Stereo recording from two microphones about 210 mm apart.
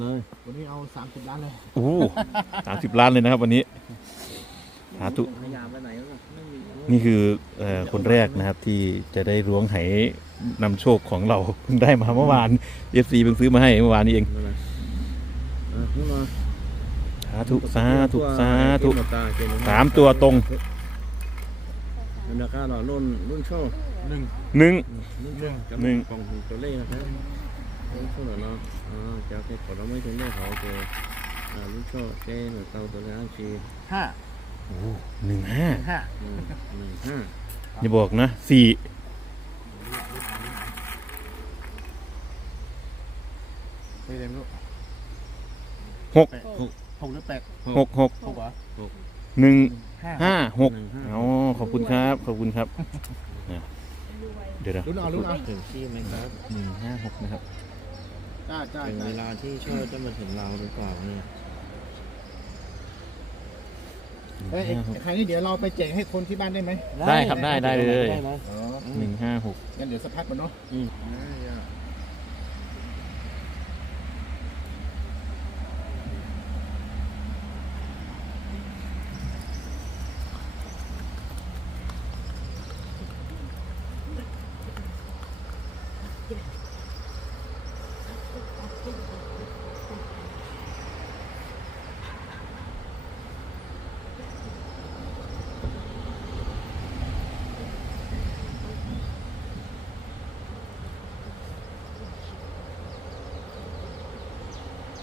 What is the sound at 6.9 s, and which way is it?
Speech, centre (ahead or behind).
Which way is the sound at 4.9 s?
5° left (ahead or behind).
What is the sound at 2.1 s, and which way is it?
Speech, 20° right (ahead or behind).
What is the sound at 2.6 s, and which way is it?
Speech, 5° left (ahead or behind).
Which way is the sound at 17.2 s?
Centre (ahead or behind).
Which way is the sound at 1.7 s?
Centre (ahead or behind).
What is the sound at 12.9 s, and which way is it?
Speech, centre (ahead or behind).